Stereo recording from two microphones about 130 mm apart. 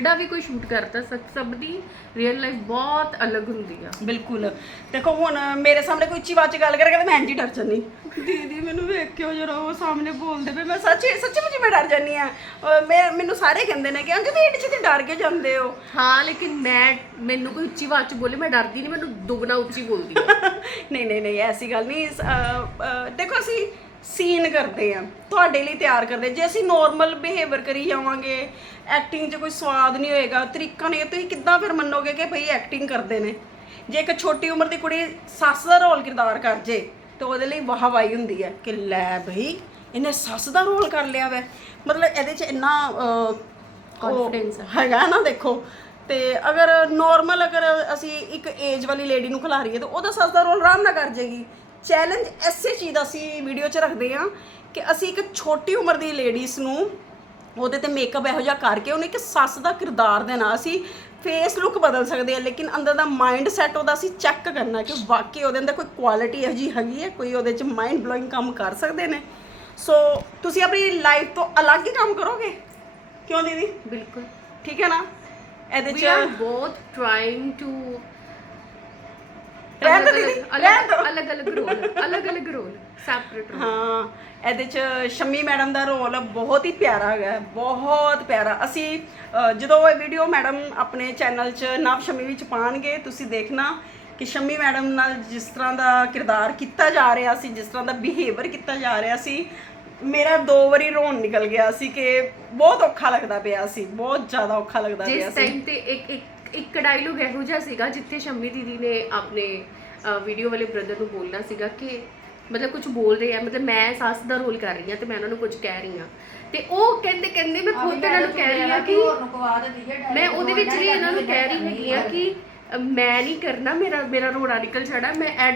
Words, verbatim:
ਜਿਹੜਾ ਵੀ ਕੋਈ ਸ਼ੂਟ ਕਰਦਾ ਸਭ ਦੀ ਰੀਅਲ ਲਾਈਫ ਬਹੁਤ ਅਲੱਗ ਹੁੰਦੀ ਆ। ਬਿਲਕੁਲ ਦੇਖੋ ਹੁਣ ਮੇਰੇ ਸਾਹਮਣੇ ਕੋਈ ਉੱਚੀ ਆਵਾਜ਼ 'ਚ ਗੱਲ ਕਰੇ ਕਹਿੰਦਾ ਮੈਂ ਇੰਝ ਡਰ ਜਾਂਦੀ ਦੀਦੀ ਮੈਨੂੰ ਵੇਖ ਕੇ ਜਦੋਂ ਉਹ ਸਾਹਮਣੇ ਬੋਲਦੇ ਪਏ ਮੈਂ ਸੱਚੀ ਸੱਚੀ ਮੁੱਚੀ ਮੈਂ ਡਰ ਜਾਂਦੀ ਆ। ਮੈਂ ਮੈਨੂੰ ਸਾਰੇ ਕਹਿੰਦੇ ਨੇ ਕਿ ਅੰਜ ਵੀ ਇੱਡੀ ਛੇਤੀ ਡਰ ਕੇ ਜਾਂਦੇ ਹੋ। ਹਾਂ ਲੇਕਿਨ ਮੈਂ ਮੈਨੂੰ ਕੋਈ ਉੱਚੀ ਆਵਾਜ਼ 'ਚ ਬੋਲੇ ਮੈਂ ਡਰਦੀ ਨਹੀਂ, ਮੈਨੂੰ ਦੁੱਗਣਾ ਉੱਚੀ ਬੋਲਦੀ ਆ। ਨਹੀਂ ਨਹੀਂ ਨਹੀਂ ਐਸੀ ਗੱਲ ਨਹੀਂ। ਦੇਖੋ ਅਸੀਂ ਸੀਨ ਕਰਦੇ ਆ ਤੁਹਾਡੇ ਲਈ ਤਿਆਰ ਕਰਦੇ, ਜੇ ਅਸੀਂ ਨੋਰਮਲ ਬਿਹੇਵੀਅਰ ਕਰੀ ਜਾਵਾਂਗੇ ਐਕਟਿੰਗ 'ਚ ਕੋਈ ਸਵਾਦ ਨਹੀਂ ਹੋਏਗਾ, ਤਰੀਕਾ ਨਹੀਂ, ਤੁਸੀਂ ਕਿੱਦਾਂ ਫਿਰ ਮੰਨੋਗੇ ਕਿ ਭਈ ਐਕਟਿੰਗ ਕਰਦੇ ਨੇ। ਜੇ ਇੱਕ ਛੋਟੀ ਉਮਰ ਦੀ ਕੁੜੀ ਸੱਸ ਦਾ ਰੋਲ ਕਿਰਦਾਰ ਕਰ ਜੇ ਤਾਂ ਉਹਦੇ ਲਈ ਵਾਹਵਾਈ ਹੁੰਦੀ ਹੈ ਕਿ ਲੈ ਬਈ ਇਹਨੇ ਸੱਸ ਦਾ ਰੋਲ ਕਰ ਲਿਆ ਵੈ, ਮਤਲਬ ਇਹਦੇ 'ਚ ਇੰਨਾ ਕੌਨਫੀਡੈਂਸ ਹੈਗਾ ਨਾ। ਦੇਖੋ ਤੇ ਅਗਰ ਨੋਰਮਲ ਅਗਰ ਅਸੀਂ ਇੱਕ ਏਜ ਵਾਲੀ ਲੇਡੀ ਨੂੰ ਖਿਲਾਰੀਏ ਤਾਂ ਉਹਦਾ ਸੱਸ ਦਾ ਰੋਲ ਆਰਾਮ ਨਾਲ ਕਰ ਜੇਗੀ। ਚੈਲੰਜ ਐਸੇ ਚੀਜ਼ ਦਾ ਅਸੀਂ ਵੀਡੀਓ 'ਚ ਰੱਖਦੇ ਹਾਂ ਕਿ ਅਸੀਂ ਇੱਕ ਛੋਟੀ ਉਮਰ ਦੀ ਲੇਡੀਜ਼ ਨੂੰ ਉਹਦੇ 'ਤੇ ਮੇਕਅਪ ਇਹੋ ਜਿਹਾ ਕਰਕੇ ਉਹਨੂੰ ਇੱਕ ਸੱਸ ਦਾ ਕਿਰਦਾਰ ਦੇਣਾ। ਅਸੀਂ ਫੇਸ ਲੁੱਕ ਬਦਲ ਸਕਦੇ ਹਾਂ ਲੇਕਿਨ ਅੰਦਰ ਦਾ ਮਾਈਂਡ ਸੈਟ ਉਹਦਾ ਅਸੀਂ ਚੈੱਕ ਕਰਨਾ ਕਿ ਵਾਕਈ ਉਹਦੇ ਅੰਦਰ ਕੋਈ ਕੁਆਲਿਟੀ ਇਹੋ ਜਿਹੀ ਹੈਗੀ ਹੈ, ਕੋਈ ਉਹਦੇ 'ਚ ਮਾਈਂਡ ਬਲੋਇੰਗ ਕੰਮ ਕਰ ਸਕਦੇ ਨੇ। ਸੋ ਤੁਸੀਂ ਆਪਣੀ ਲਾਈਫ ਤੋਂ ਅਲੱਗ ਹੀ ਕੰਮ ਕਰੋਗੇ, ਕਿਉਂ ਦੀਦੀ? ਬਿਲਕੁਲ ਠੀਕ ਹੈ ਨਾ। ਇਹਦੇ 'ਚ ਬਹੁਤ ਟਰਾਈਂਗ ਟੂ अलग अलग अलग रोल अलग अलग रोल सैपरेट। हाँ ਇਹਦੇ 'ਚ ਸ਼ੰਮੀ ਮੈਡਮ ਦਾ ਰੋਲ ਬਹੁਤ ਹੀ ਪਿਆਰਾ ਹੈਗਾ, ਬਹੁਤ ਪਿਆਰਾ। ਅਸੀਂ ਜਦੋਂ ਇਹ ਵੀਡੀਓ ਮੈਡਮ ਆਪਣੇ ਚੈਨਲ 'ਚ ਨਵ ਸ਼ੰਮੀ ਵਿੱਚ ਪਾਉਣਗੇ ਤੁਸੀਂ ਦੇਖਣਾ ਕਿ ਸ਼ੰਮੀ ਮੈਡਮ ਨਾਲ ਜਿਸ ਤਰ੍ਹਾਂ ਦਾ ਕਿਰਦਾਰ ਕੀਤਾ ਜਾ ਰਿਹਾ ਸੀ, ਜਿਸ ਤਰ੍ਹਾਂ ਦਾ ਬਿਹੇਵੀਅਰ ਕੀਤਾ ਜਾ ਰਿਹਾ ਸੀ, ਮੇਰਾ ਦੋ ਵਾਰੀ ਰੋਣ ਨਿਕਲ ਗਿਆ ਸੀ ਕਿ ਬਹੁਤ ਔਖਾ ਲੱਗਦਾ ਪਿਆ ਸੀ, ਬਹੁਤ ਜ਼ਿਆਦਾ ਔਖਾ ਲੱਗਦਾ ਪਿਆ ਸੀ। ਜਿਸ ਟਾਈਮ ਤੇ ਇੱਕ ਇੱਕ ਇੱਕ ਡਾਇਲੋਗ ਇਹੋ ਜਿਹਾ ਸੀਗਾ ਜਿੱਥੇ ਸ਼ੰਮੀ ਦੀਦੀ ਨੇ ਆਪਣੇ ਵੀਡੀਓ ਵਾਲੇ ਬ੍ਰਦਰ ਨੂੰ ਬੋਲਣਾ ਸੀਗਾ ਕਿ ਮਤਲਬ ਕੁਝ ਬੋਲ ਰਹੇ ਆ, ਮਤਲਬ ਮੈਂ ਸੱਸ ਦਾ ਰੋਲ ਕਰ ਰਹੀ ਹਾਂ ਤੇ ਮੈਂ ਉਹਨਾਂ ਨੂੰ ਕੁਝ ਕਹਿ ਰਹੀ ਹਾਂ ਤੇ ਉਹ ਕਹਿੰਦੇ ਕਹਿੰਦੇ ਮੈਂ ਖੁਦ ਇਹਨਾਂ ਨੂੰ ਕਹਿ ਰਹੀ ਹਾਂ ਕਿ ਮੈਂ ਉਹਦੇ ਵਿੱਚ ਵੀ ਇਹਨਾਂ ਨੂੰ ਕਹਿ ਰਹੀ ਹੈਗੀ ਆ ਕਿ ਮੈਂ ਨਹੀਂ ਕਰਨਾ, ਮੇਰਾ ਮੇਰਾ ਰੋਣਾ ਨਿਕਲ ਜਾਣਾ, ਮੈਂ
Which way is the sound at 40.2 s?
10° right (ahead or behind).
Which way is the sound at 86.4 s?
15° right (ahead or behind).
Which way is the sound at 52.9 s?
Centre (ahead or behind).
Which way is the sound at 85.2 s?
Centre (ahead or behind).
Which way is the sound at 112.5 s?
10° left (ahead or behind).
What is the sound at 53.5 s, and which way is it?
A man's voice, 10° right (ahead or behind).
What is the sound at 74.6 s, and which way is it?
A woman's voice, 5° left (ahead or behind).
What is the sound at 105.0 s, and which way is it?
A woman's voice, 15° left (ahead or behind).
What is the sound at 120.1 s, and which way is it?
A woman's voice, 15° left (ahead or behind).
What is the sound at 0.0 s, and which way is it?
A woman's voice, 25° left (ahead or behind).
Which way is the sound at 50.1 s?
20° right (ahead or behind).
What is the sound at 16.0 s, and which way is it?
A woman's voice, 25° left (ahead or behind).